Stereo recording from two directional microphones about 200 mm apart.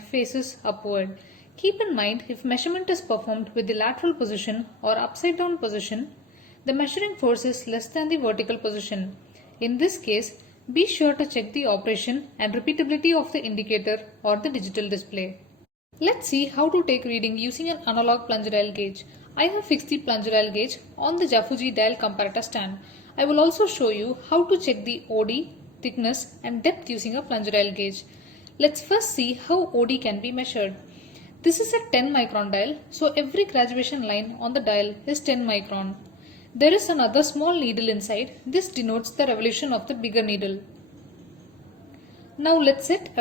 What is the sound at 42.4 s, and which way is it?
A woman's voice, 35° left (ahead or behind).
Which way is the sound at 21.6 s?
40° left (ahead or behind).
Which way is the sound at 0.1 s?
40° left (ahead or behind).